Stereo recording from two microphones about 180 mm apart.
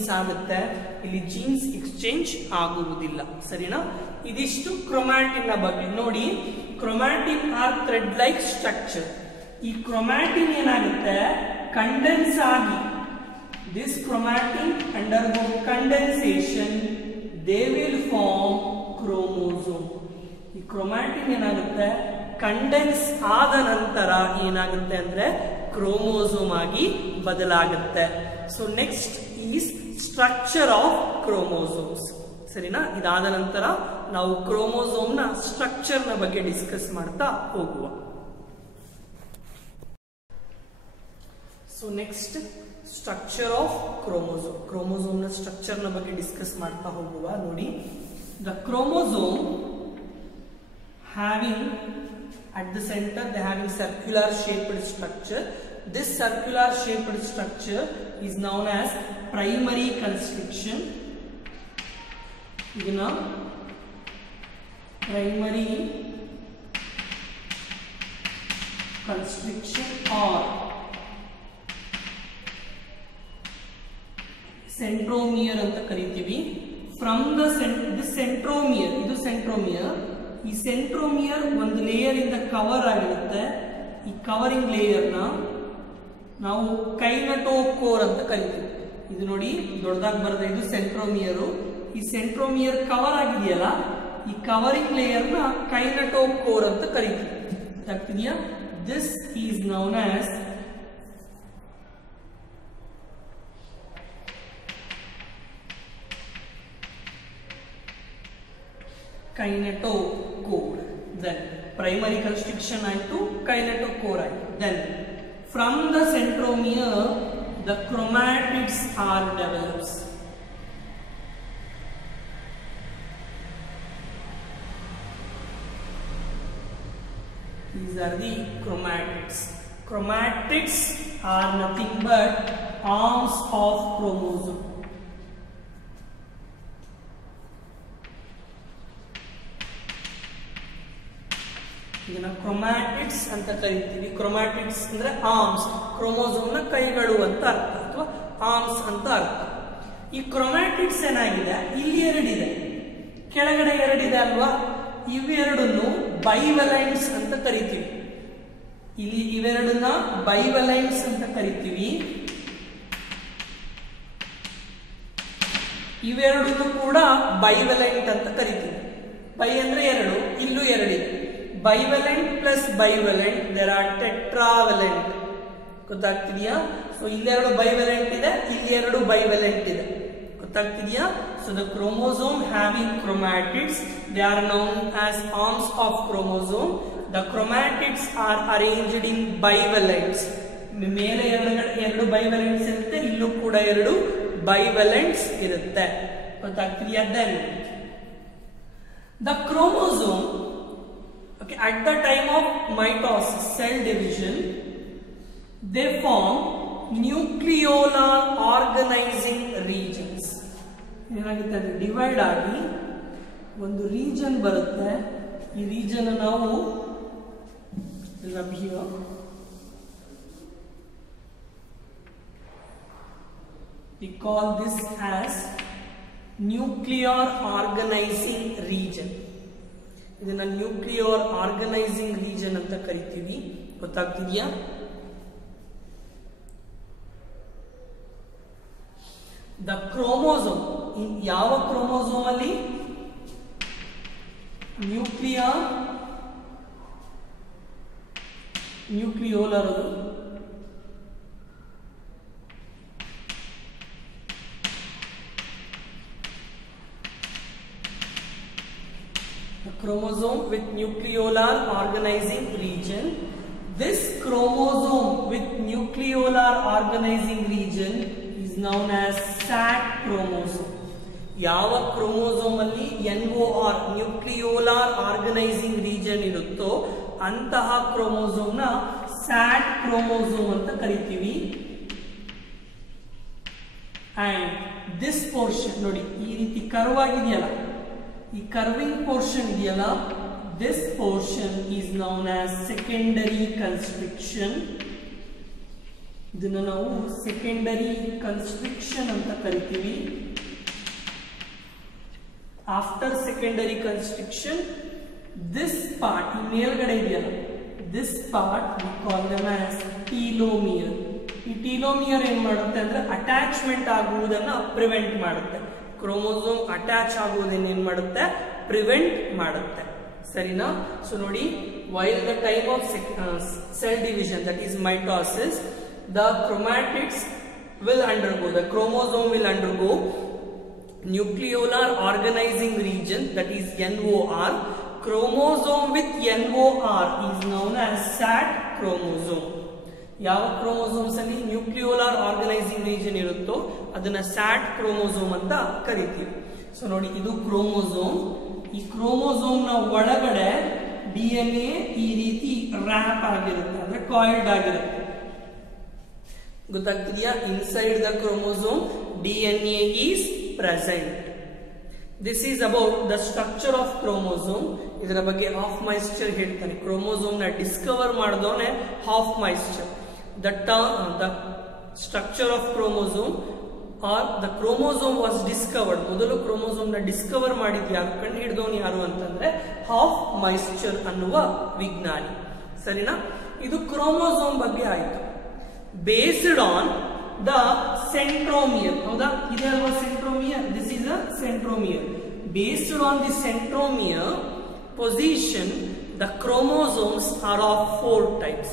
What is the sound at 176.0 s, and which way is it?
Speech, 15° right (ahead or behind).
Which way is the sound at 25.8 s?
10° right (ahead or behind).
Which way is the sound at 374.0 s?
10° right (ahead or behind).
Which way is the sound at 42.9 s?
15° right (ahead or behind).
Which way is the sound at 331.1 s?
10° right (ahead or behind).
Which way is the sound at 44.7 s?
10° right (ahead or behind).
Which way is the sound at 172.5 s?
15° right (ahead or behind).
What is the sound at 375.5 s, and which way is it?
A woman's voice, 10° right (ahead or behind).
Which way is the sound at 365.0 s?
20° right (ahead or behind).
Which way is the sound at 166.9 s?
15° right (ahead or behind).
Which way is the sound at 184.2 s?
10° right (ahead or behind).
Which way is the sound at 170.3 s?
15° right (ahead or behind).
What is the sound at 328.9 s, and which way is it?
A woman's voice, 10° right (ahead or behind).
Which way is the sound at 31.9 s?
10° right (ahead or behind).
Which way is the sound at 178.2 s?
15° right (ahead or behind).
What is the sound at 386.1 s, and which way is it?
A woman's voice, 10° right (ahead or behind).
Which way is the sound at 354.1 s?
10° right (ahead or behind).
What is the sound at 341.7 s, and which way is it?
A woman's voice, 10° right (ahead or behind).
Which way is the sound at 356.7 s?
15° right (ahead or behind).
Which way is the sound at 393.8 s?
15° right (ahead or behind).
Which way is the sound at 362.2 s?
10° right (ahead or behind).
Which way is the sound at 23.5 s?
10° right (ahead or behind).